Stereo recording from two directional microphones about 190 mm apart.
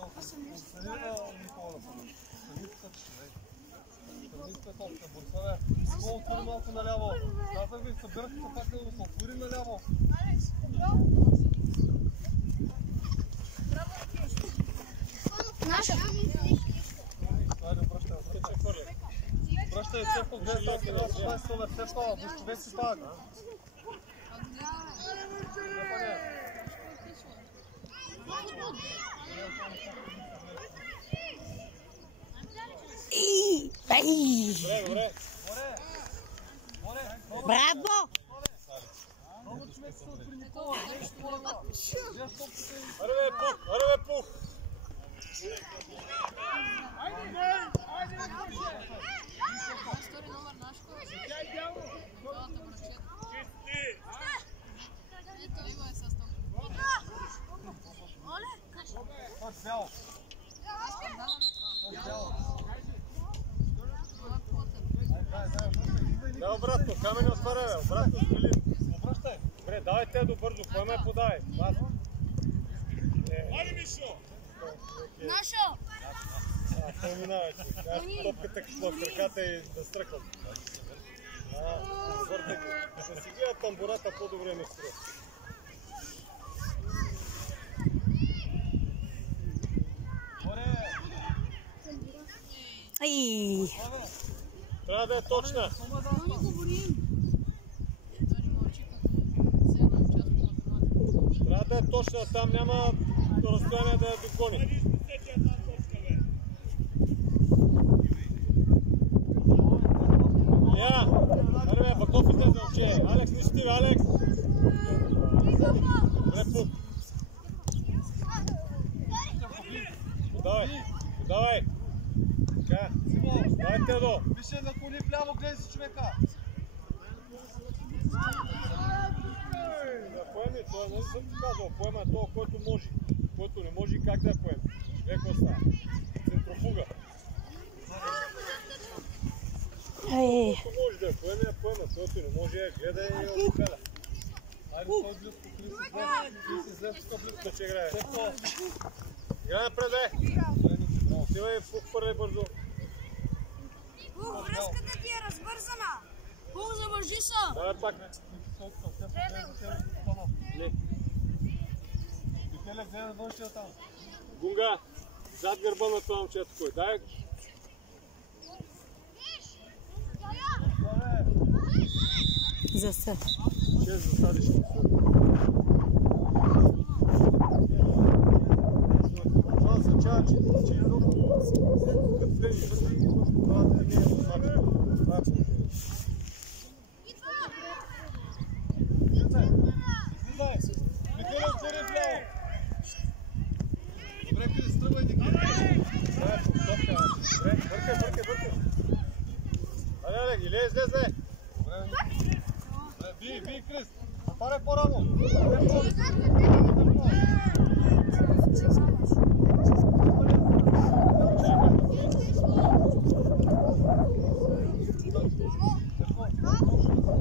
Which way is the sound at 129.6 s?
60° right (ahead or behind).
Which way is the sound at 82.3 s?
50° right (ahead or behind).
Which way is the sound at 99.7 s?
25° right (ahead or behind).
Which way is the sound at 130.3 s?
45° right (ahead or behind).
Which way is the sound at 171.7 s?
10° right (ahead or behind).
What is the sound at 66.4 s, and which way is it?
Speech, 25° right (ahead or behind).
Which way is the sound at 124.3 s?
55° left (ahead or behind).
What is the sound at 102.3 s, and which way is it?
Speech, 30° right (ahead or behind).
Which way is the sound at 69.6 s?
45° right (ahead or behind).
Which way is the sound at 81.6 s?
55° right (ahead or behind).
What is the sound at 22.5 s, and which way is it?
Speech, 25° left (ahead or behind).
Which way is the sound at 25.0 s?
50° right (ahead or behind).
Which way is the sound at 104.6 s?
45° right (ahead or behind).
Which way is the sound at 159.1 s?
55° right (ahead or behind).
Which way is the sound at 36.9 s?
30° left (ahead or behind).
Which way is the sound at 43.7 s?
30° right (ahead or behind).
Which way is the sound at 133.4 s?
50° right (ahead or behind).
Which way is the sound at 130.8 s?
50° right (ahead or behind).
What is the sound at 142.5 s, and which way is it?
Speech, 50° right (ahead or behind).